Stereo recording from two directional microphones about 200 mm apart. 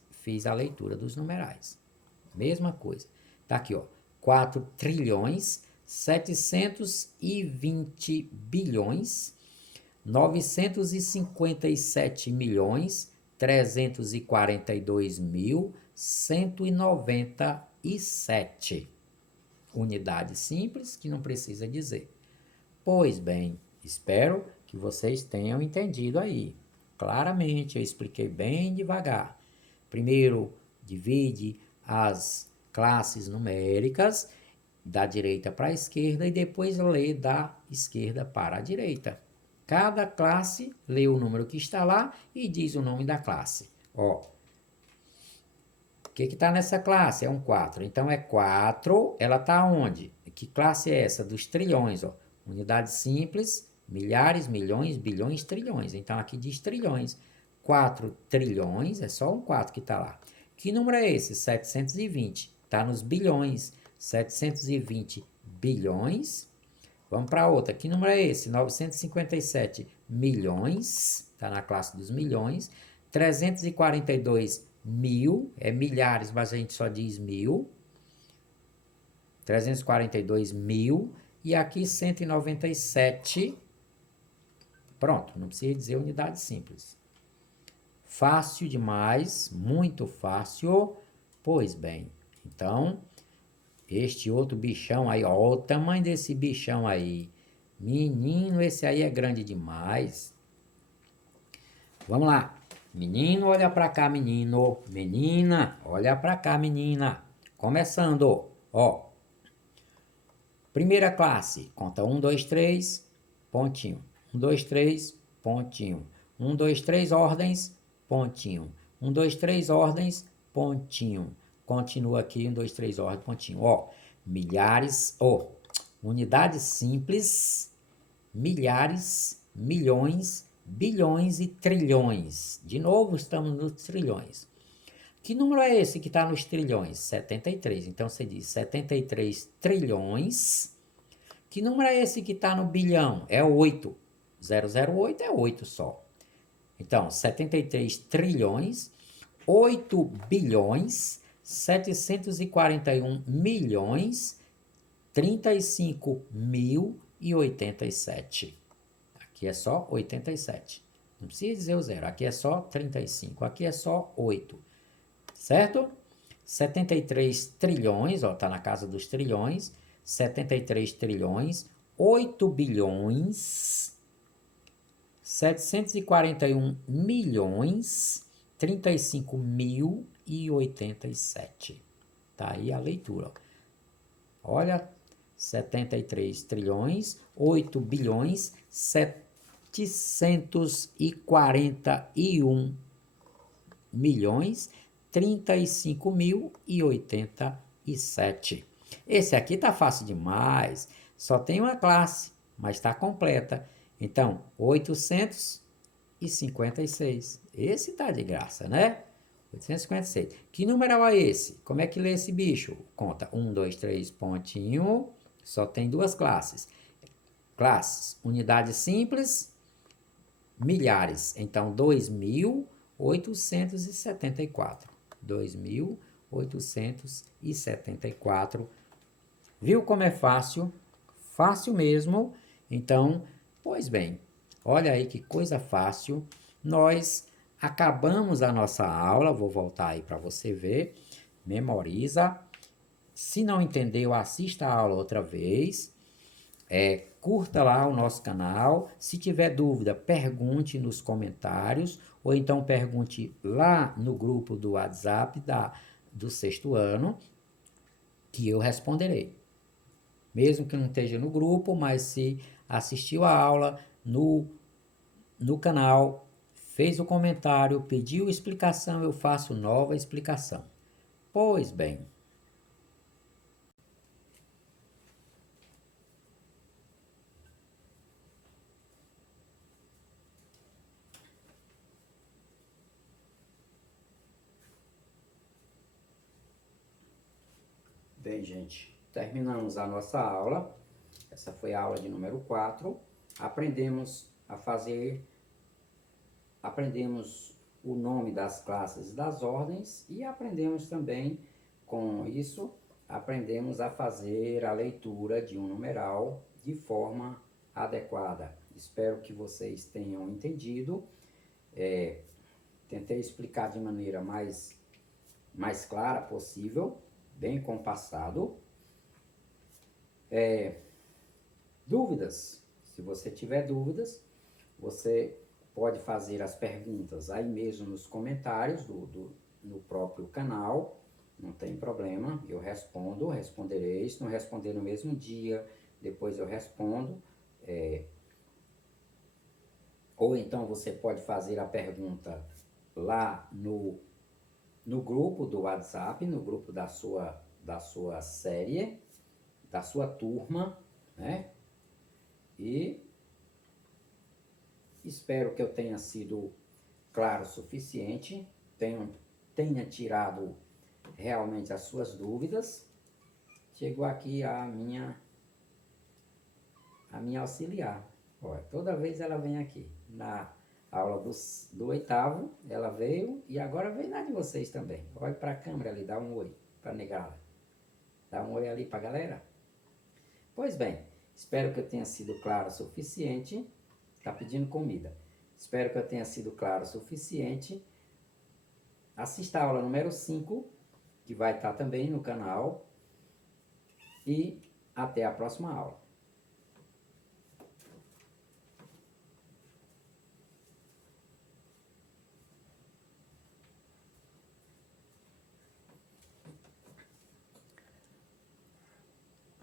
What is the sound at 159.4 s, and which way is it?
Speech, 40° left (ahead or behind).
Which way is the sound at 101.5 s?
45° left (ahead or behind).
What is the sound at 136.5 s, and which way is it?
Speech, 40° left (ahead or behind).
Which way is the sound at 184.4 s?
35° left (ahead or behind).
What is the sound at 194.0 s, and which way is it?
Speech, 40° left (ahead or behind).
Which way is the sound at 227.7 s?
50° left (ahead or behind).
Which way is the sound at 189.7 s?
40° left (ahead or behind).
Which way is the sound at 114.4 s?
35° left (ahead or behind).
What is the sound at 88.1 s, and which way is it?
Speech, 45° left (ahead or behind).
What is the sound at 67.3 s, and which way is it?
Speech, 45° left (ahead or behind).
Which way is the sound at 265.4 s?
35° left (ahead or behind).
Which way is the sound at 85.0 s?
50° left (ahead or behind).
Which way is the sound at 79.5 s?
45° left (ahead or behind).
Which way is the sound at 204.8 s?
40° left (ahead or behind).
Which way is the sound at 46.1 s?
45° left (ahead or behind).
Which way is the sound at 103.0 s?
55° left (ahead or behind).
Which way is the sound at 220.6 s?
45° left (ahead or behind).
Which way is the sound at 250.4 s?
40° left (ahead or behind).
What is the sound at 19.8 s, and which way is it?
Speech, 45° left (ahead or behind).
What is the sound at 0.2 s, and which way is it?
Speech, 45° left (ahead or behind).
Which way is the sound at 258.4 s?
45° left (ahead or behind).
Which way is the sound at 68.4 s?
45° left (ahead or behind).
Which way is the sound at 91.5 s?
40° left (ahead or behind).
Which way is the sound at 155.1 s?
40° left (ahead or behind).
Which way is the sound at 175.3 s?
35° left (ahead or behind).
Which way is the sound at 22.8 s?
45° left (ahead or behind).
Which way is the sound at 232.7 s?
45° left (ahead or behind).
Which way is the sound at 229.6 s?
35° left (ahead or behind).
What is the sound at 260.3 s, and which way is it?
Speech, 40° left (ahead or behind).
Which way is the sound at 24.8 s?
25° left (ahead or behind).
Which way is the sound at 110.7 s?
35° left (ahead or behind).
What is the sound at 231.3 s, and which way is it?
Speech, 15° left (ahead or behind).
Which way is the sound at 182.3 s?
35° left (ahead or behind).